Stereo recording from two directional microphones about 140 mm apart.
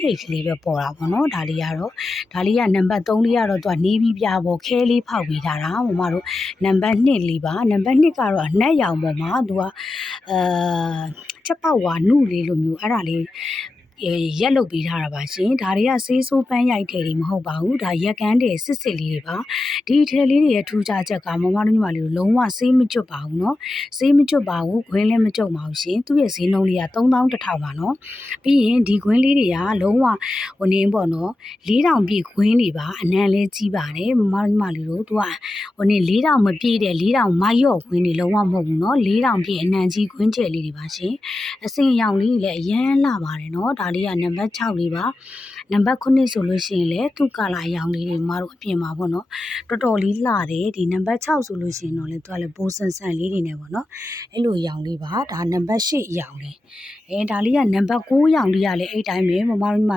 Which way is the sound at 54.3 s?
30° right (ahead or behind).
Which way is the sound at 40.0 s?
Centre (ahead or behind).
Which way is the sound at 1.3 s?
Centre (ahead or behind).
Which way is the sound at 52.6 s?
5° right (ahead or behind).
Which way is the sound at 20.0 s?
Centre (ahead or behind).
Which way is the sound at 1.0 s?
15° left (ahead or behind).